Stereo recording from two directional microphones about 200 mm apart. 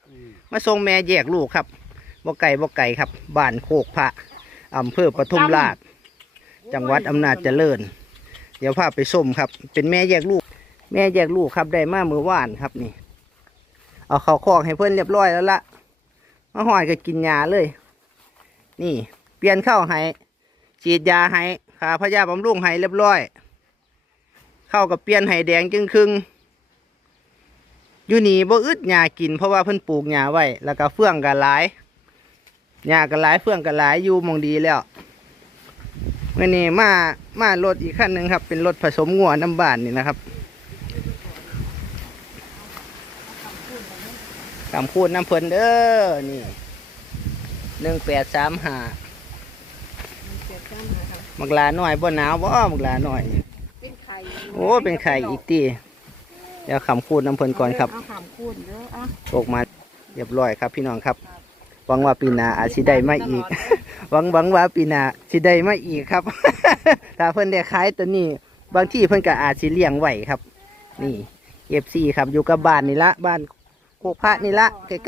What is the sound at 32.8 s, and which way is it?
Speech, 20° right (ahead or behind).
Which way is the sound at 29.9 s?
20° right (ahead or behind).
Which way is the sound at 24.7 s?
10° right (ahead or behind).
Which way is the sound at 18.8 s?
5° right (ahead or behind).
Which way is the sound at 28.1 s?
5° right (ahead or behind).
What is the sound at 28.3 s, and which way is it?
Speech, 10° left (ahead or behind).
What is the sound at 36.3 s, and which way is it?
Speech, 10° right (ahead or behind).